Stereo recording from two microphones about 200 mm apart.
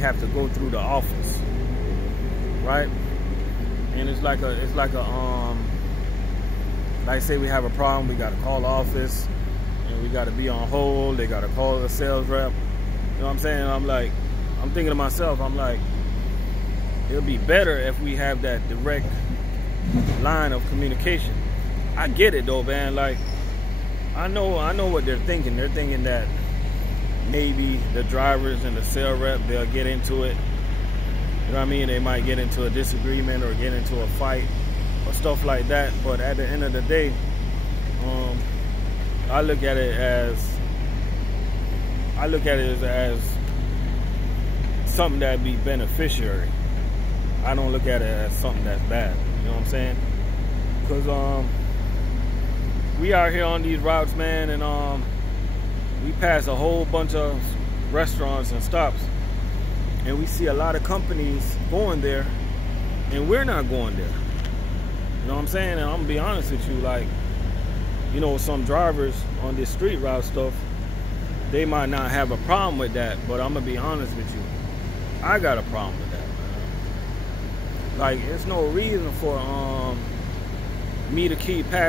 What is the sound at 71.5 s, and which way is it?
Speech, 5° left (ahead or behind).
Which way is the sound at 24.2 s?
5° left (ahead or behind).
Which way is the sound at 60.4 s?
10° left (ahead or behind).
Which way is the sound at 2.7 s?
15° left (ahead or behind).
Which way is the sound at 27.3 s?
15° left (ahead or behind).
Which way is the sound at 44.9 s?
5° left (ahead or behind).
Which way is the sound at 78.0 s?
10° left (ahead or behind).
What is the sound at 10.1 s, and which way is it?
Speech, 15° left (ahead or behind).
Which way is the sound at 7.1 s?
15° left (ahead or behind).